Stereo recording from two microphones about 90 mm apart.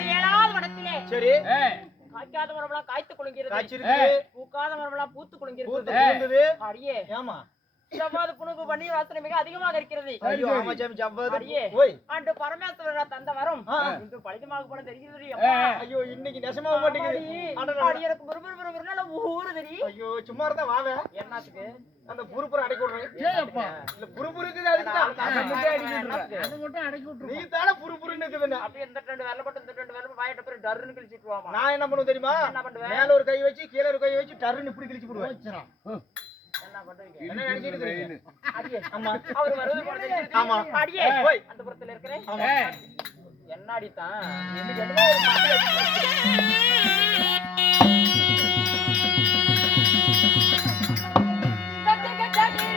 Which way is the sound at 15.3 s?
10° right (ahead or behind).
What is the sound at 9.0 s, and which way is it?
A woman's voice, 15° right (ahead or behind).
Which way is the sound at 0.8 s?
20° left (ahead or behind).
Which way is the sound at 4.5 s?
25° right (ahead or behind).